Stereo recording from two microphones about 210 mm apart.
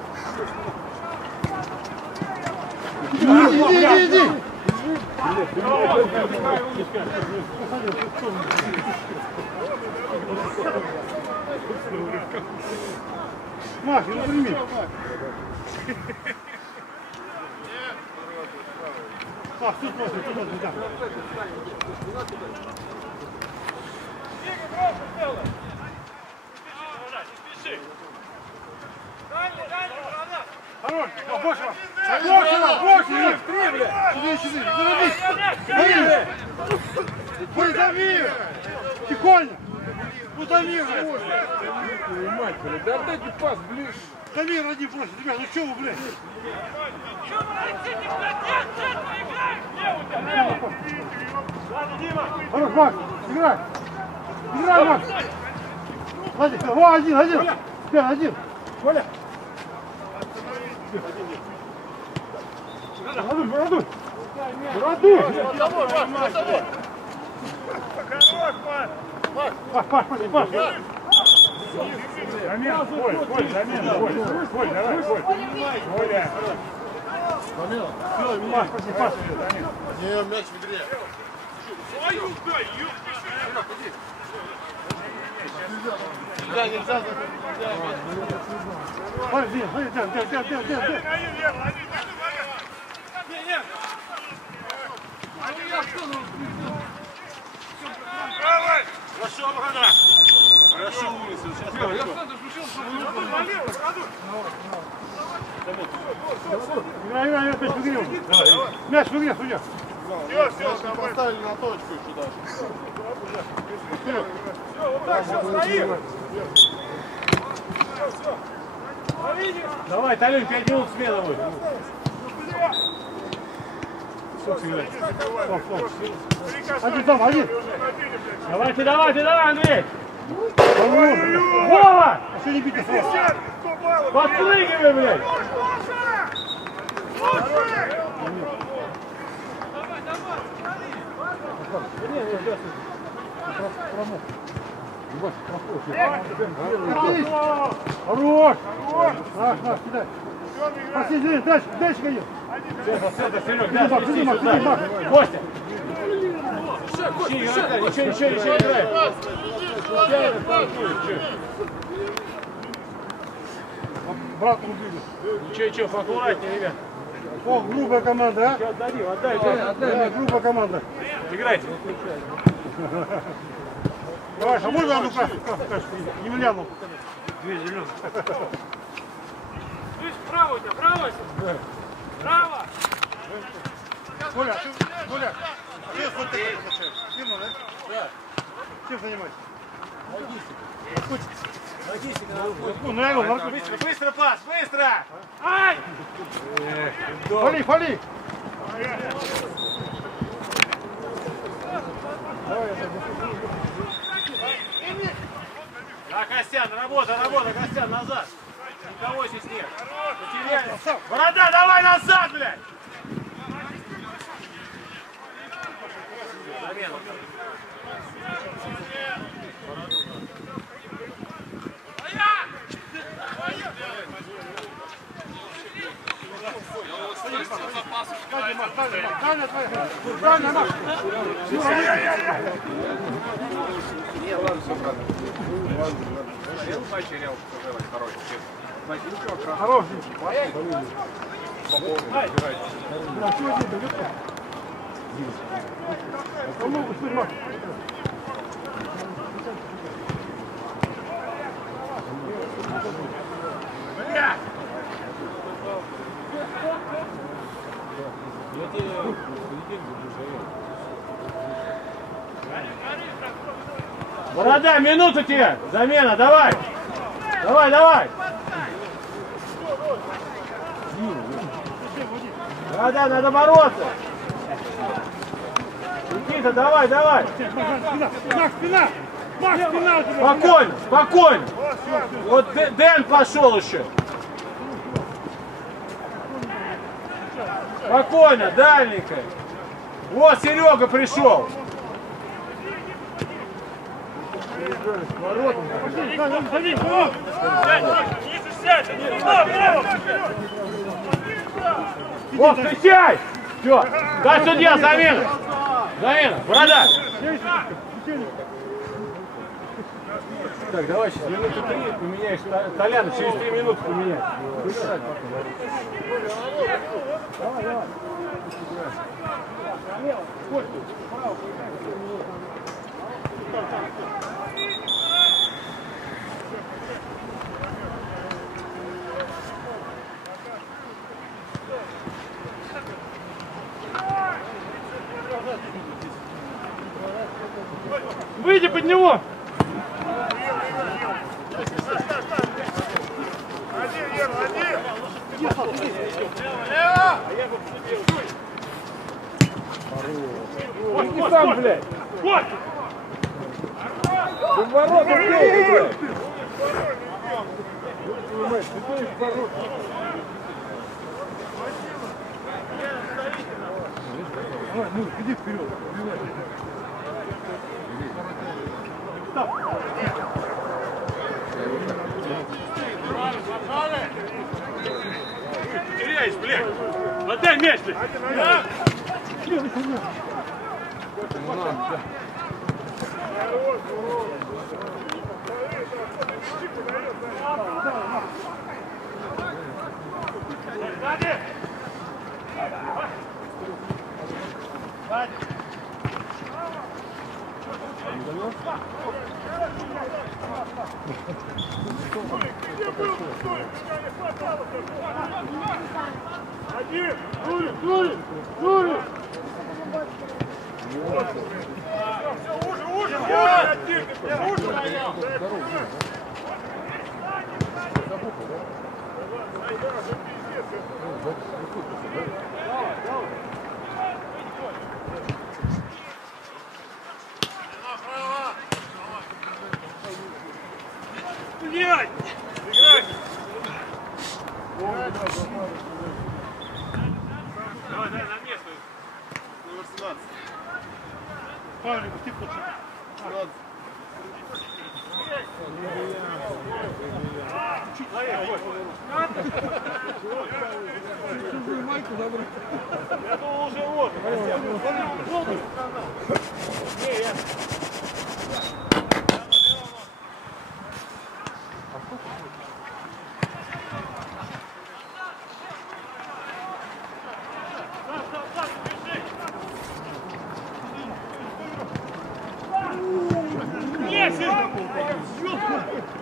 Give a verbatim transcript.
Иди, иди, иди! Маш, ну прими. Маш, тут можно, тут можно, да. Хорош, больше вам! Больше, больше! Три, бля! Сюда, сюда! Зараби! Ой, дави! Тихонько! Ну дави, бля! Мать, блядь, да отдайте пас, блин! Дави, ради проще, ребят, ну что вы, блядь? Что вы летите, блядь? Нет, нет, мы играем! Лево, Дима! Ладно, Дима! Хорош, Макс, играй! Играй, Макс! Владик, о, один, один! Коля, один! Коля! Радуй, радуй! Радуй! Хорош, Паш! Паш, Паш, Паш, Паш! Замена, Коль, Коль, замена, Коль, Коль, давай, Коль! Коля! Замена! Паш, пошли, Паш! Не, мяч в игре! Свою, да, ёпта! Нельзя, нельзя, нельзя! Подожди, подожди, подожди, подожди, подожди! Нет, нет! Давай! Хорошо, брата! Хорошо, улица, сейчас я сразу включил, чтобы налево, сразу! Играй, играй, мяч в игре! Мяч в игре, судья! Все, все, поставили на точку еще даже. Все, вот так, все, стоим! Все, все! Давай, Талюнь, пять минут смена будет. Один там, один. Давайте, давайте, давай, Андрей. Вова! А что не бить? Подпрыгивай, блядь. Давай, давай, хорош! Наш, наш, кидай! Последний, дальше, дальше гони! Серег, дальше, Костя! Ничего, ничего, ничего, ничего играет! Брат убили! Ничего, ничего, поаккуратнее, ребят! Ох, грубая команда, а? Отдай, отдай, отдай, грубая команда! Играйте! Давай, а можно одну кашу? Емельяну. Две зеленые. Слышь, право у тебя, право? Да. Право! Коля, ты, Коля, ты с вот таким получаешь? Фирма, да? Да. Чем занимаешься? Логистика. Логистика на уходе. Ну, я его, быстро, быстро пас, быстро! Ай! Фали, фали! Давай, я так, Костян, работа, работа, Костян, назад. Никого здесь нет. Потеряли. Борода, давай назад, блядь! Замена. Не, ладно, все, ладно. Я потерял, второй. Хорош, Борода, минуту тебе! Замена, давай! Давай, давай! Борода, надо бороться! Никита, давай, давай! Макс, спина! Макс, спина! Спокойно, спокойно! Вот Дэн пошел еще! Спокойно, дальненько! Вот Серега пришел! О, встречай! Все, дай судья, замена! Замена, борода! Так, давай сейчас минуты три поменяешь, Толяна через три минуты поменяй. Давай, давай. Выйди под него! Один, Ера, один! Лево! Ой, не сам, блядь! Вот! Ты в ворота, блядь! Ты стоишь в ворота! Давай, ну, иди вперед! Стоп! Теряешь, блядь! Отдай мяч, блядь! Один! Дури! Дури! Дури! Все, уже, уже! Один! Уже! Блядь! Играй! Давай, дай на место. Номер семнадцать. Павлик, ты хочешь? семнадцать. Я думал уже вот. Не, я... Yes!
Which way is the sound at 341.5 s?
Centre (ahead or behind).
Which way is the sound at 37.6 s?
15° right (ahead or behind).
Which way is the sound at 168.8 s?
Centre (ahead or behind).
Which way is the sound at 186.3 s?
Centre (ahead or behind).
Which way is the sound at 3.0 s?
Centre (ahead or behind).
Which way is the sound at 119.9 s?
20° left (ahead or behind).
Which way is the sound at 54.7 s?
15° right (ahead or behind).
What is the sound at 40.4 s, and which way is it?
A man's voice, 15° right (ahead or behind).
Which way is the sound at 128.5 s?
5° left (ahead or behind).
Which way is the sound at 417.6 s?
Centre (ahead or behind).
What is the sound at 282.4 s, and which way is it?
A man's voice, 15° left (ahead or behind).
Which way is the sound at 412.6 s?
Centre (ahead or behind).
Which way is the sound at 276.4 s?
15° left (ahead or behind).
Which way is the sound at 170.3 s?
20° right (ahead or behind).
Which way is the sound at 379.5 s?
Centre (ahead or behind).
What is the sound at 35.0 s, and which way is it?
A man's voice, centre (ahead or behind).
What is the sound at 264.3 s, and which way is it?
A man's voice, 20° left (ahead or behind).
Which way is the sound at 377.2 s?
Centre (ahead or behind).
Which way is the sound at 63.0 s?
Centre (ahead or behind).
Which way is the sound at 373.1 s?
Centre (ahead or behind).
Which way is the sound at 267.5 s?
15° left (ahead or behind).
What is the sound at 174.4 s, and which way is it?
Speech, centre (ahead or behind).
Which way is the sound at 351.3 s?
20° right (ahead or behind).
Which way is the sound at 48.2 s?
Centre (ahead or behind).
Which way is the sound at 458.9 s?
15° left (ahead or behind).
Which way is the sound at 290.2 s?
15° left (ahead or behind).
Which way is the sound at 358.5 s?
15° right (ahead or behind).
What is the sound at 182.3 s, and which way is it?
Speech, 10° left (ahead or behind).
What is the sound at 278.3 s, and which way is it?
Speech, centre (ahead or behind).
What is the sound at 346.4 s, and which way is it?
Speech, centre (ahead or behind).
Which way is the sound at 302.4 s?
5° left (ahead or behind).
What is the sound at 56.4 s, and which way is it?
Speech, centre (ahead or behind).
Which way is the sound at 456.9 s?
15° left (ahead or behind).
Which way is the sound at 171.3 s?
Centre (ahead or behind).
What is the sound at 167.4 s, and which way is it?
Speech, 15° right (ahead or behind).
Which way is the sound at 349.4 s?
Centre (ahead or behind).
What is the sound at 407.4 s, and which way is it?
Speech, centre (ahead or behind).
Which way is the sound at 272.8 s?
15° left (ahead or behind).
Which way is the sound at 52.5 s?
15° right (ahead or behind).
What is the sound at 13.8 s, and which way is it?
Speech, 15° right (ahead or behind).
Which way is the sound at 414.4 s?
Centre (ahead or behind).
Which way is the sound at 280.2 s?
15° left (ahead or behind).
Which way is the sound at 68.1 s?
5° left (ahead or behind).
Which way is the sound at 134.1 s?
15° left (ahead or behind).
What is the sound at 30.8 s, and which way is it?
A man's voice, centre (ahead or behind).